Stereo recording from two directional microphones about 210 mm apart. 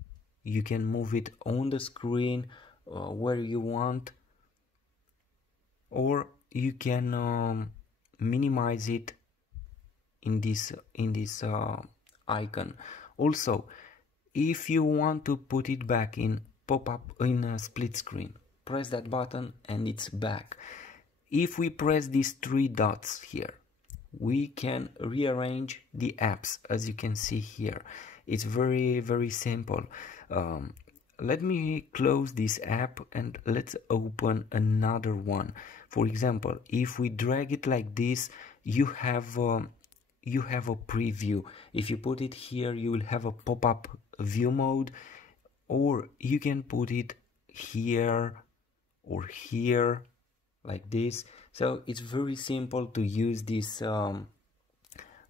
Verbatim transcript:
You can move it on the screen uh, where you want, or you can um, minimize it in this in this uh, icon. Also, if you want to put it back in pop-up in a split screen, press that button and it's back. If we press these three dots here, we can rearrange the apps, as you can see here. It's very very simple. Um, let me close this app and let's open another one. For example, if we drag it like this, you have um, you have a preview. If you put it here, you will have a pop-up view mode, or you can put it here or here like this. So it's very simple to use this um,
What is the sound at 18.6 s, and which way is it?
Speech, 25° left (ahead or behind).